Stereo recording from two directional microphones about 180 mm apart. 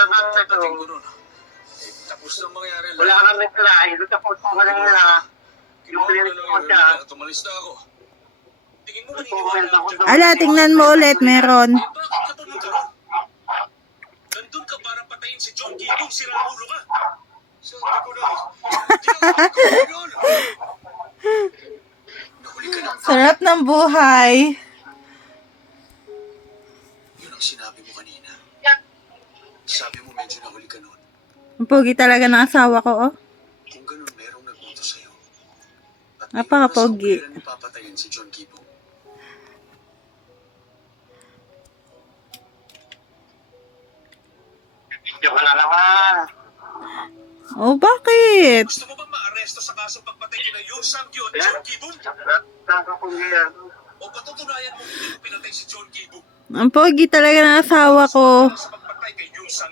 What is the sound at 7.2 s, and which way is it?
A man's voice, 25° right (ahead or behind).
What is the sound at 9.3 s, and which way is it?
A man's voice, 45° right (ahead or behind).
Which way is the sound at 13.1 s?
40° right (ahead or behind).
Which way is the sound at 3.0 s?
50° right (ahead or behind).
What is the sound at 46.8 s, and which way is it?
Music, 10° right (ahead or behind).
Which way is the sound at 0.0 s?
50° right (ahead or behind).